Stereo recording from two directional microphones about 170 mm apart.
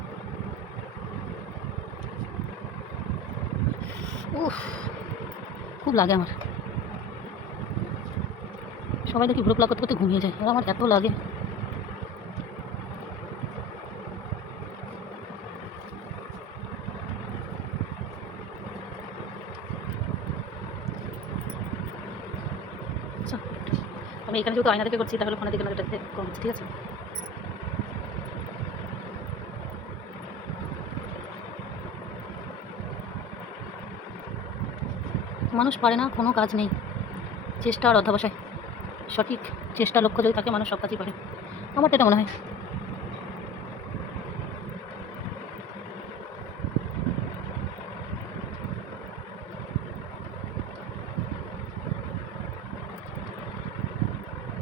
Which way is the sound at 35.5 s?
5° left (ahead or behind).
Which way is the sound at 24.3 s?
5° left (ahead or behind).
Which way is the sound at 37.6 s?
5° left (ahead or behind).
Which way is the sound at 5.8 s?
20° left (ahead or behind).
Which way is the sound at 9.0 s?
20° left (ahead or behind).